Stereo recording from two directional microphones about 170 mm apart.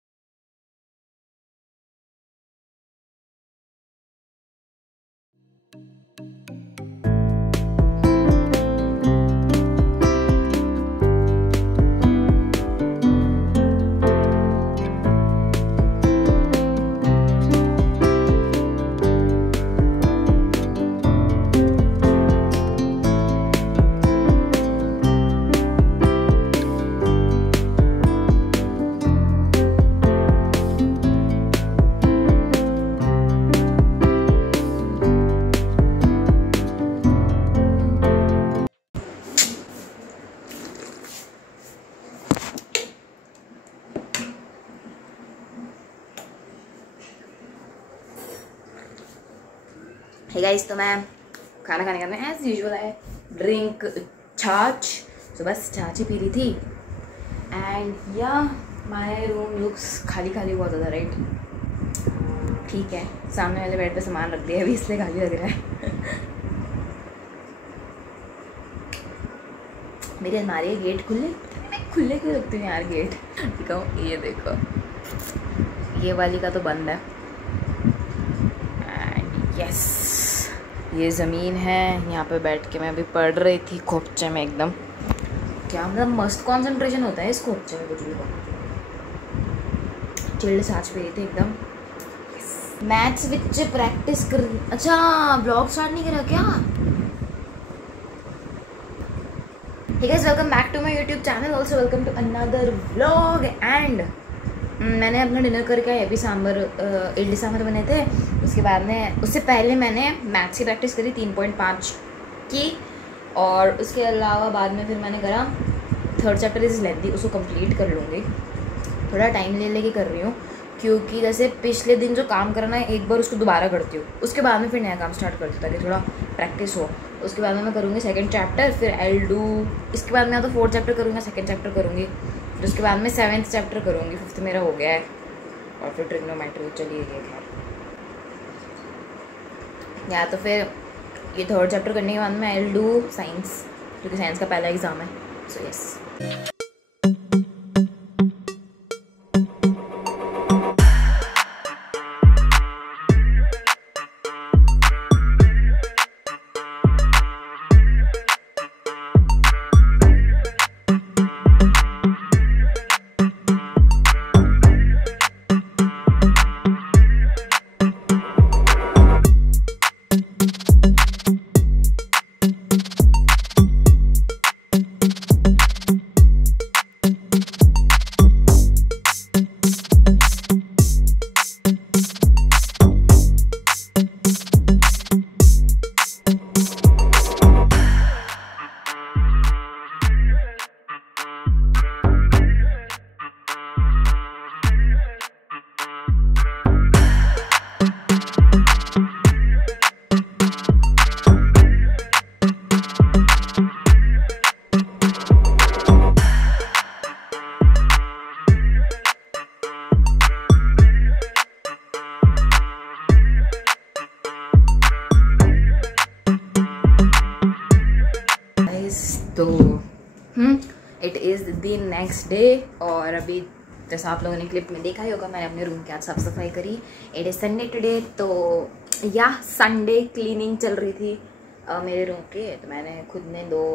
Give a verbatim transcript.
Hey guys, तो मैं खाना खाने का मैं एज यूजुअल है ड्रिंक छाछ, तो बस छाछ ही पी रही थी। एंड या माय रूम लुक्स खाली खाली बहुत ज़्यादा, राइट? ठीक है, सामने वाले बेड पे सामान रख दिया अभी, इसलिए खाली लग रहा है। मेरी अलमारी गेट खुले खुले क्यों रखती हूँ यार गेट? दिखाऊँ, ये देखो, ये वाली का तो बंद है। एंड यस, ये ज़मीन है, यहाँ पे बैठ के मैं अभी पढ़ रही थी खोपचे में एकदम। क्या मतलब मस्त कंसंट्रेशन होता है इस खोपचे में, कुछ भी चिल्ड साँच पे रही थी एकदम। मैथ्स विच प्रैक्टिस कर। अच्छा, ब्लॉग स्टार्ट नहीं करा क्या? Hey guys, welcome back to my YouTube channel. Also welcome to another vlog. And मैंने अपना डिनर करके ये भी सांभर इडली सांभर बने थे। उसके बाद में उससे पहले मैंने मैथ्स की प्रैक्टिस करी तीन पॉइंट पाँच की, और उसके अलावा बाद में फिर मैंने करा थर्ड चैप्टर इज़ लेंथी, उसको कंप्लीट कर लूँगी। थोड़ा टाइम ले लेके कर रही हूँ, क्योंकि जैसे पिछले दिन जो काम करना है एक बार उसको दोबारा करती हूँ, उसके बाद में फिर नया काम स्टार्ट करती हूँ ताकि थोड़ा प्रैक्टिस हो। उसके बाद में मैं करूँगी सेकंड चैप्टर, फिर आई विल डू, इसके बाद मैं तो फोर्थ चैप्टर करूँगी, सेकंड चैप्टर करूँगी, फिर उसके बाद में सेवन्थ चैप्टर करूँगी, फिफ्थ मेरा हो गया है, और फिर ट्रिग्नोमेट्री चलिए गया खैर। या तो फिर ये थर्ड चैप्टर करने के बाद में आई विल डू साइंस, क्योंकि साइंस का पहला एग्ज़ाम है। सो यस, तो hmm it is the next day, और अभी जैसा आप लोगों ने क्लिप में देखा ही होगा, मैंने अपने रूम की आज साफ सफाई करी। इट इज़ संडे टुडे, तो या संडे क्लीनिंग चल रही थी uh, मेरे रूम के, तो मैंने खुद ने दो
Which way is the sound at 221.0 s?
15° left (ahead or behind).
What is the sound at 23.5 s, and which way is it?
Music, centre (ahead or behind).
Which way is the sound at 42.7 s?
70° left (ahead or behind).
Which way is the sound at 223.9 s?
5° left (ahead or behind).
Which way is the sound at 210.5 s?
Centre (ahead or behind).